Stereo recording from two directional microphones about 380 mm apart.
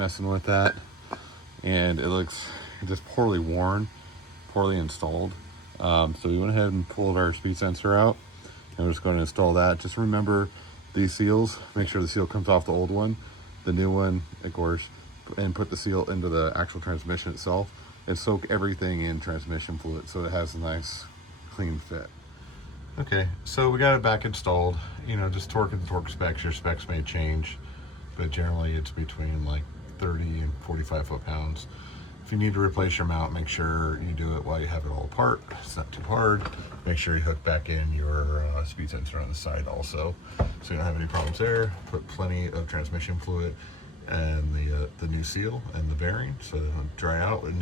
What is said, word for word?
messing with that, and it looks just poorly worn, poorly installed. Um, so we went ahead and pulled our speed sensor out, and we're just going to install that. Just remember these seals, make sure the seal comes off the old one, the new one, of course, and put the seal into the actual transmission itself, and soak everything in transmission fluid so it has a nice clean fit. Okay, so we got it back installed. You know, just torque and torque specs, your specs may change, but generally it's between like thirty and forty-five foot-pounds. If you need to replace your mount, make sure you do it while you have it all apart. It's not too hard. Make sure you hook back in your uh, speed sensor on the side also, so you don't have any problems there. Put plenty of transmission fluid and the uh, the new seal and the bearing so it'll dry out.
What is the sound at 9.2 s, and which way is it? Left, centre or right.
Speech, right.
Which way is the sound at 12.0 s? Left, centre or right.
Right.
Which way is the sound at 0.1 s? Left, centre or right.
Right.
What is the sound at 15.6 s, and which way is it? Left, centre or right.
Speech, right.